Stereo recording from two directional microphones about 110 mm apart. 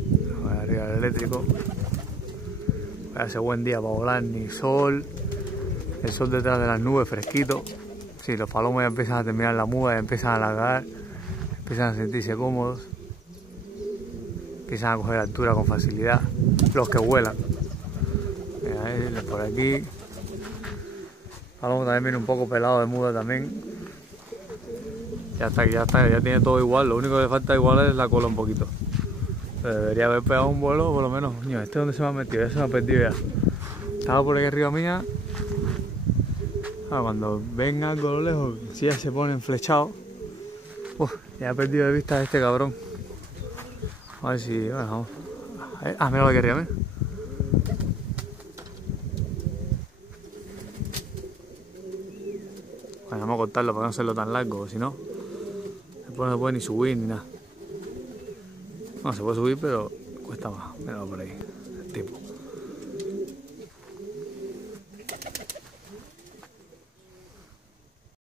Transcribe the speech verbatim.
Arriba el eléctrico. Hace buen día para volar, ni sol. El sol detrás de las nubes, fresquito. Sí, los palomos ya empiezan a terminar la muda, ya empiezan a alargar, empiezan a sentirse cómodos, empiezan a coger altura con facilidad. Los que vuelan. Mira, por aquí. Palomo también viene un poco pelado de muda también. Ya está, ya está, ya tiene todo igual. Lo único que le falta igual es la cola un poquito. Pero debería haber pegado un vuelo, por lo menos. Coño, este es donde se me ha metido, ya se me ha perdido ya. Estaba por aquí arriba mía. Ah, cuando ven algo a lo lejos, si ya se ponen flechados. Uf, ya he perdido de vista a este cabrón. A ver si. Bueno, vamos. Ah, mira lo que arriba, mira. Bueno, vamos a cortarlo para no hacerlo tan largo, si no, después no se puede ni subir ni nada. No, se puede subir, pero cuesta más. Míralo por ahí, el tipo.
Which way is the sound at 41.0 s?
10° left (ahead or behind).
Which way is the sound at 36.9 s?
35° left (ahead or behind).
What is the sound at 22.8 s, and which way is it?
Speech, 25° left (ahead or behind).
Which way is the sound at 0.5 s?
20° left (ahead or behind).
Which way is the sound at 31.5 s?
Centre (ahead or behind).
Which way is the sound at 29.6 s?
5° right (ahead or behind).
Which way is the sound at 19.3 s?
35° left (ahead or behind).